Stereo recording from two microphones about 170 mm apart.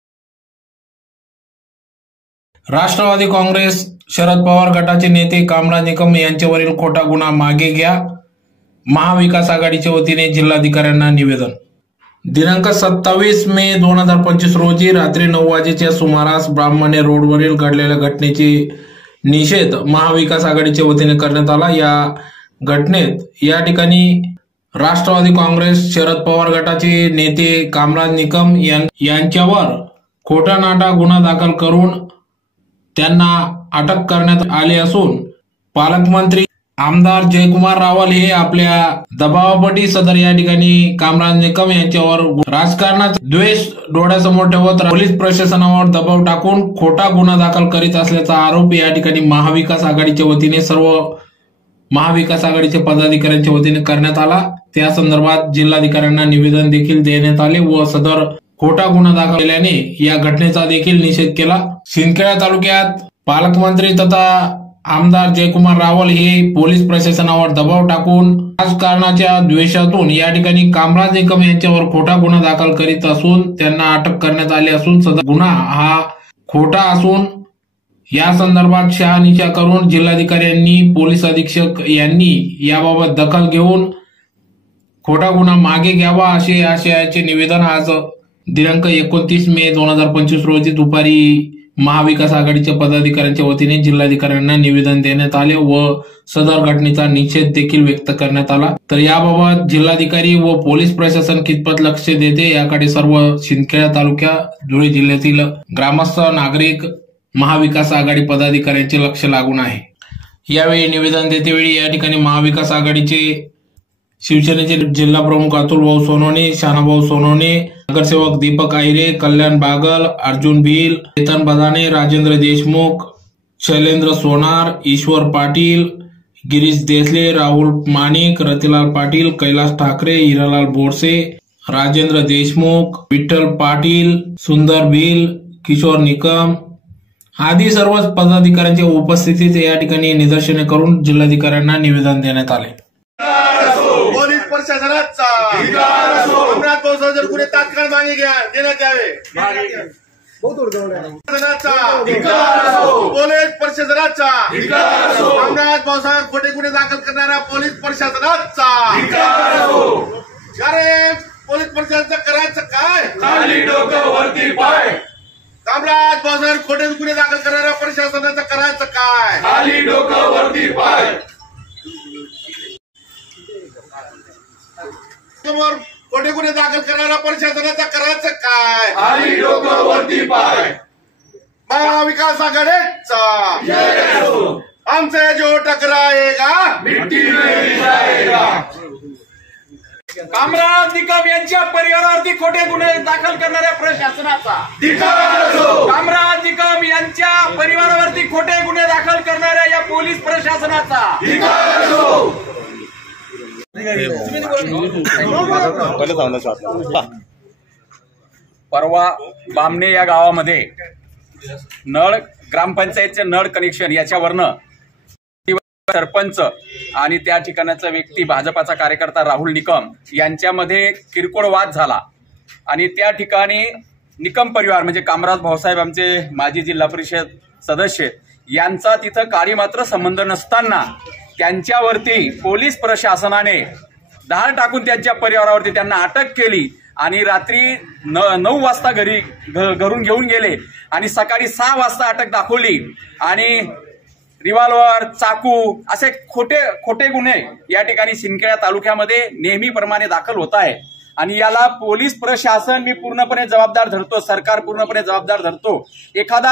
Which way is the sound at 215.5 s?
20° left (ahead or behind).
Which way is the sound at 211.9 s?
25° left (ahead or behind).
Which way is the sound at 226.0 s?
30° left (ahead or behind).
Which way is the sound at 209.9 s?
25° left (ahead or behind).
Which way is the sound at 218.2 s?
20° left (ahead or behind).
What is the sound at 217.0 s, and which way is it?
A man's voice, 30° left (ahead or behind).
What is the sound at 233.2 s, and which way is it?
A man's voice, 25° left (ahead or behind).